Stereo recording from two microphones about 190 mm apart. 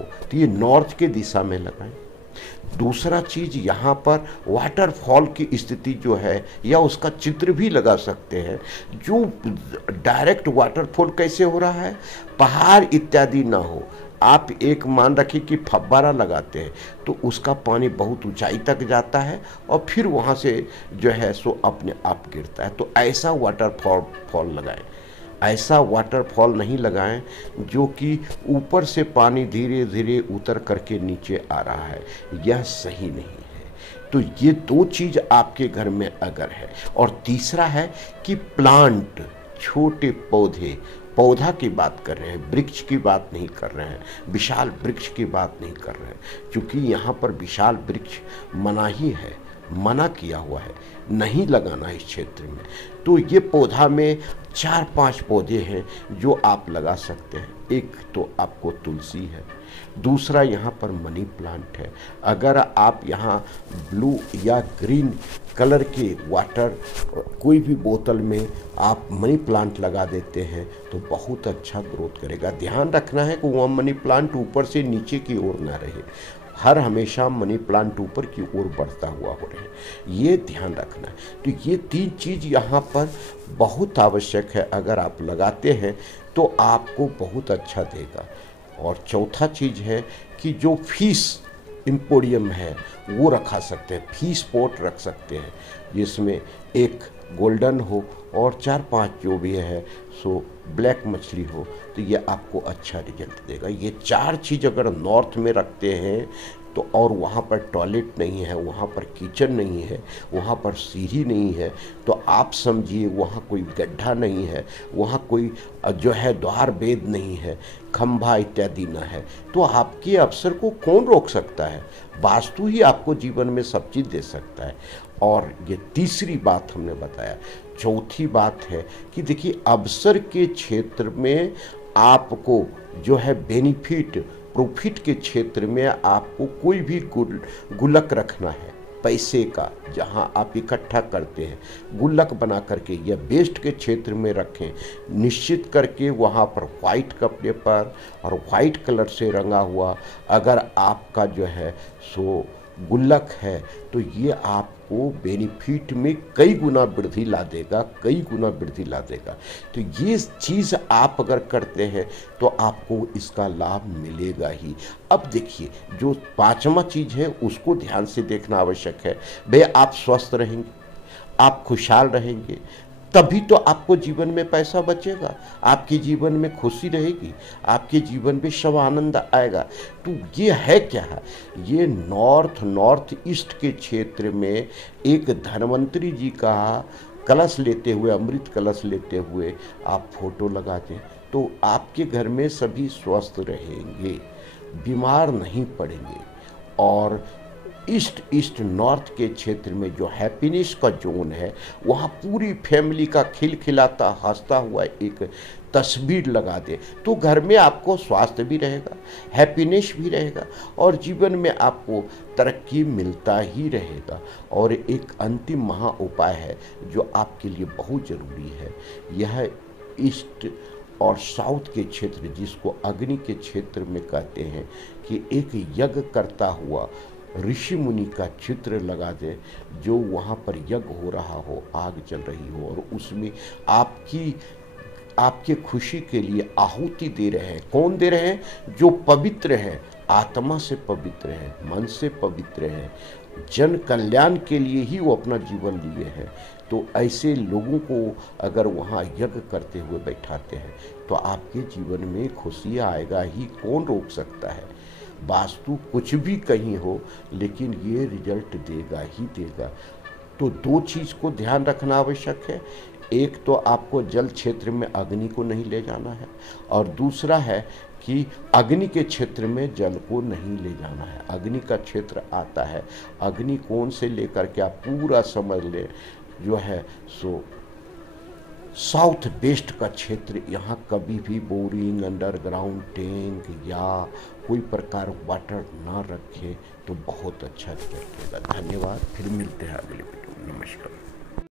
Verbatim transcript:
तो ये नॉर्थ के दिशा में लगाएं। दूसरा चीज़, यहाँ पर वाटरफॉल की स्थिति जो है या उसका चित्र भी लगा सकते हैं। जो डायरेक्ट वाटरफॉल कैसे हो रहा है, पहाड़ इत्यादि ना हो, आप एक मान रखिए कि फव्वारा लगाते हैं तो उसका पानी बहुत ऊंचाई तक जाता है और फिर वहाँ से जो है सो अपने आप गिरता है। तो ऐसा वाटरफॉल फॉल लगाएं। ऐसा वाटरफॉल नहीं लगाएं जो कि ऊपर से पानी धीरे धीरे उतर करके नीचे आ रहा है, यह सही नहीं है। तो ये दो चीज़ आपके घर में अगर है। और तीसरा है कि प्लांट, छोटे पौधे, पौधा की बात कर रहे हैं, वृक्ष की बात नहीं कर रहे हैं, विशाल वृक्ष की बात नहीं कर रहे हैं, क्योंकि यहाँ पर विशाल वृक्ष मना ही है, मना किया हुआ है, नहीं लगाना इस क्षेत्र में। तो ये पौधा में चार पांच पौधे हैं जो आप लगा सकते हैं। एक तो आपको तुलसी है, दूसरा यहाँ पर मनी प्लांट है। अगर आप यहाँ ब्लू या ग्रीन कलर के वाटर कोई भी बोतल में आप मनी प्लांट लगा देते हैं तो बहुत अच्छा ग्रोथ करेगा। ध्यान रखना है कि वह मनी प्लांट ऊपर से नीचे की ओर ना रहे, हर हमेशा मनी प्लांट ऊपर की ओर बढ़ता हुआ हो रहे, ये ध्यान रखना है। तो ये तीन चीज़ यहाँ पर बहुत आवश्यक है, अगर आप लगाते हैं तो आपको बहुत अच्छा देगा। और चौथा चीज़ है कि जो फिश एम्पोरियम है वो रखा सकते हैं, फिश पॉट रख सकते हैं जिसमें एक गोल्डन हो और चार पांच जो भी है सो ब्लैक मछली हो, तो ये आपको अच्छा रिजल्ट देगा। ये चार चीज़ अगर नॉर्थ में रखते हैं तो, और वहाँ पर टॉयलेट नहीं है, वहाँ पर किचन नहीं है, वहाँ पर सीढ़ी नहीं है, तो आप समझिए वहाँ कोई गड्ढा नहीं है, वहाँ कोई जो है द्वार भेद नहीं है, खंभा इत्यादि ना है, तो आपके अवसर को कौन रोक सकता है? वास्तु ही आपको जीवन में सब चीज़ दे सकता है। और ये तीसरी बात हमने बताया। चौथी बात है कि देखिए अवसर के क्षेत्र में आपको जो है बेनिफिट, प्रॉफिट के क्षेत्र में आपको कोई भी गुल गुल्लक रखना है पैसे का, जहां आप इकट्ठा करते हैं गुल्लक बना करके, या वेस्ट के क्षेत्र में रखें, निश्चित करके वहां पर वाइट कपड़े पर और वाइट कलर से रंगा हुआ अगर आपका जो है सो गुल्लक है तो ये आपको बेनिफिट में कई गुना वृद्धि ला देगा, कई गुना वृद्धि ला देगा। तो ये चीज़ आप अगर करते हैं तो आपको इसका लाभ मिलेगा ही। अब देखिए जो पांचवा चीज़ है उसको ध्यान से देखना आवश्यक है। भाई आप स्वस्थ रहेंगे, आप खुशहाल रहेंगे, तभी तो आपको जीवन में पैसा बचेगा, आपके जीवन में खुशी रहेगी, आपके जीवन में सब आनंद आएगा। तो ये है क्या है, ये नॉर्थ नॉर्थ ईस्ट के क्षेत्र में एक धन्वंतरी जी का कलश लेते हुए, अमृत कलश लेते हुए आप फोटो लगा दें तो आपके घर में सभी स्वस्थ रहेंगे, बीमार नहीं पड़ेंगे। और ईस्ट ईस्ट नॉर्थ के क्षेत्र में जो हैप्पीनेस का जोन है वहाँ पूरी फैमिली का खिलखिलाता हंसता हुआ एक तस्वीर लगा दे तो घर में आपको स्वास्थ्य भी रहेगा, हैप्पीनेस भी रहेगा और जीवन में आपको तरक्की मिलता ही रहेगा। और एक अंतिम महा उपाय है जो आपके लिए बहुत ज़रूरी है, यह ईस्ट और साउथ के क्षेत्र जिसको अग्नि के क्षेत्र में कहते हैं कि एक यज्ञ करता हुआ ऋषि मुनि का चित्र लगा दें, जो वहाँ पर यज्ञ हो रहा हो, आग जल रही हो और उसमें आपकी आपके खुशी के लिए आहुति दे रहे हैं। कौन दे रहे हैं? जो पवित्र हैं, आत्मा से पवित्र हैं, मन से पवित्र हैं, जन कल्याण के लिए ही वो अपना जीवन लिए हैं। तो ऐसे लोगों को अगर वहाँ यज्ञ करते हुए बैठाते हैं तो आपके जीवन में खुशी आएगा ही, कौन रोक सकता है? वास्तु कुछ भी कहीं हो लेकिन ये रिजल्ट देगा ही देगा। तो दो चीज़ को ध्यान रखना आवश्यक है, एक तो आपको जल क्षेत्र में अग्नि को नहीं ले जाना है और दूसरा है कि अग्नि के क्षेत्र में जल को नहीं ले जाना है। अग्नि का क्षेत्र आता है, अग्नि कोण से लेकर के आप पूरा समझ ले जो है सो साउथ वेस्ट का क्षेत्र, यहाँ कभी भी बोरिंग, अंडरग्राउंड टैंक या कोई प्रकार वाटर ना रखे तो बहुत अच्छा रिजल्ट होगा। धन्यवाद, फिर मिलते हैं अगले वीडियो में। नमस्कार।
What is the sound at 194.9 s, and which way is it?
Speech, 45° left (ahead or behind).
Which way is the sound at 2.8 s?
45° left (ahead or behind).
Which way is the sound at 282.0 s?
45° left (ahead or behind).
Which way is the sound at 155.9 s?
45° left (ahead or behind).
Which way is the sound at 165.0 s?
45° left (ahead or behind).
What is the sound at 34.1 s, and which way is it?
Speech, 45° left (ahead or behind).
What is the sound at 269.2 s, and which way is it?
Speech, 45° left (ahead or behind).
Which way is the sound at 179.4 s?
45° left (ahead or behind).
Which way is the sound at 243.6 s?
45° left (ahead or behind).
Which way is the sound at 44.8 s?
45° left (ahead or behind).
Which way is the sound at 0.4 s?
45° left (ahead or behind).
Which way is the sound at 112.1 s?
45° left (ahead or behind).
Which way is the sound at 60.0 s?
45° left (ahead or behind).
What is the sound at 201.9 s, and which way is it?
Speech, 45° left (ahead or behind).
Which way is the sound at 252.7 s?
45° left (ahead or behind).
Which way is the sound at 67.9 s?
55° left (ahead or behind).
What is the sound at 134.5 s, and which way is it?
Speech, 50° left (ahead or behind).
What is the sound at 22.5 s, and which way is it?
Speech, 45° left (ahead or behind).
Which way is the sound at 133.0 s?
45° left (ahead or behind).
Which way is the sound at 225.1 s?
50° left (ahead or behind).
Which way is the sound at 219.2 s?
45° left (ahead or behind).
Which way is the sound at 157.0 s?
45° left (ahead or behind).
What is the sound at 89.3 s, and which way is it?
A man's voice, 45° left (ahead or behind).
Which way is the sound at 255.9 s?
50° left (ahead or behind).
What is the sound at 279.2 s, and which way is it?
Speech, 50° left (ahead or behind).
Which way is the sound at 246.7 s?
45° left (ahead or behind).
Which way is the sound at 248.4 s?
45° left (ahead or behind).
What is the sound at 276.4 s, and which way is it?
Speech, 45° left (ahead or behind).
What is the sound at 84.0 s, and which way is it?
A man's voice, 45° left (ahead or behind).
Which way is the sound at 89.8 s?
50° left (ahead or behind).